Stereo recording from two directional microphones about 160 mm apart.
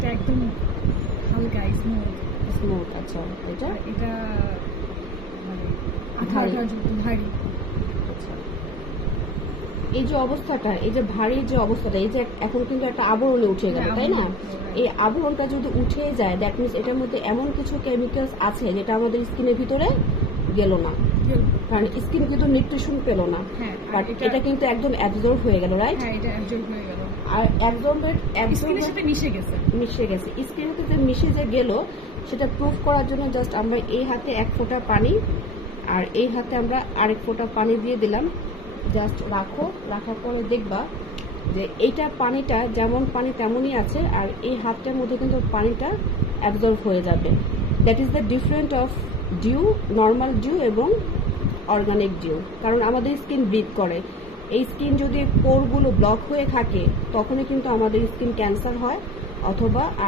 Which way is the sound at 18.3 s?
35° left (ahead or behind).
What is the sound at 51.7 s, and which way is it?
A woman's voice, 40° left (ahead or behind).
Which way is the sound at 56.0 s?
40° left (ahead or behind).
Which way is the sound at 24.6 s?
40° left (ahead or behind).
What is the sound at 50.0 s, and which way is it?
A woman's voice, 35° left (ahead or behind).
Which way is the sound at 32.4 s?
30° left (ahead or behind).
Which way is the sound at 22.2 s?
30° left (ahead or behind).